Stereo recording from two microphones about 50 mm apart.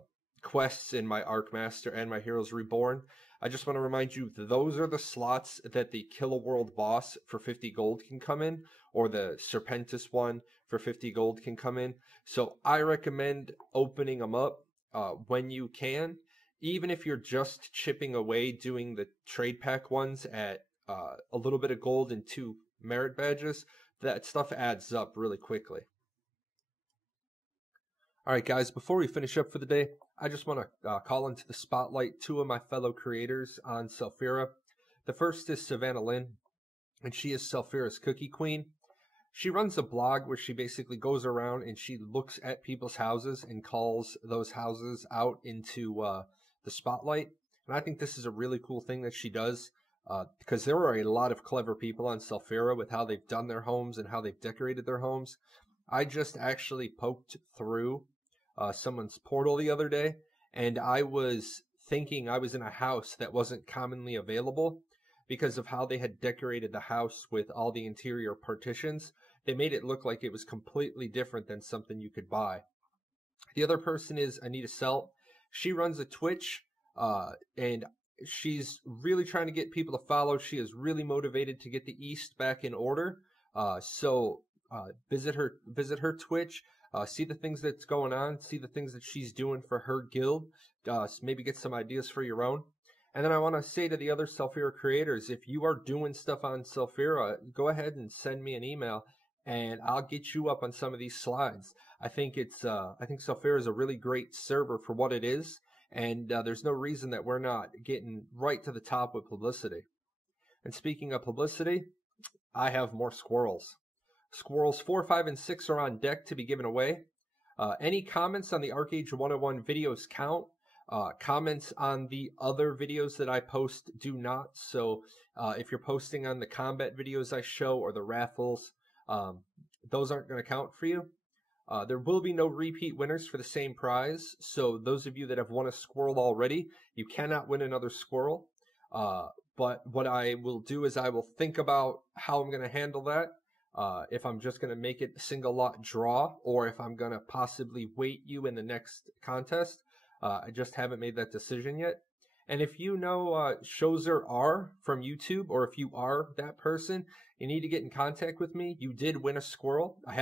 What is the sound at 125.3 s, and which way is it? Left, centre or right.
Speech, centre.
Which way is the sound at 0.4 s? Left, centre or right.
Left.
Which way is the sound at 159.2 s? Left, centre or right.
Centre.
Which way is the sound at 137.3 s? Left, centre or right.
Left.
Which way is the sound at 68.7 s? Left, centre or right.
Left.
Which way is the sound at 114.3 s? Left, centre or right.
Left.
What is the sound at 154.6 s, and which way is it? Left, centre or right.
Speech, centre.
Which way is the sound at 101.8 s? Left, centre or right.
Left.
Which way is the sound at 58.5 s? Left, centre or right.
Left.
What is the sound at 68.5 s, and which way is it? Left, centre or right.
Speech, centre.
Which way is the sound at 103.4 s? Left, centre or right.
Centre.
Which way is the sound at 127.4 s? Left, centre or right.
Left.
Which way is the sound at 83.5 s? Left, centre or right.
Centre.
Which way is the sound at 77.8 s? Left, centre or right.
Left.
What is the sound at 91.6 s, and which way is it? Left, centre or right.
Speech, centre.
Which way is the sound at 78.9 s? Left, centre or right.
Left.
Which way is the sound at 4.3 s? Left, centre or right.
Left.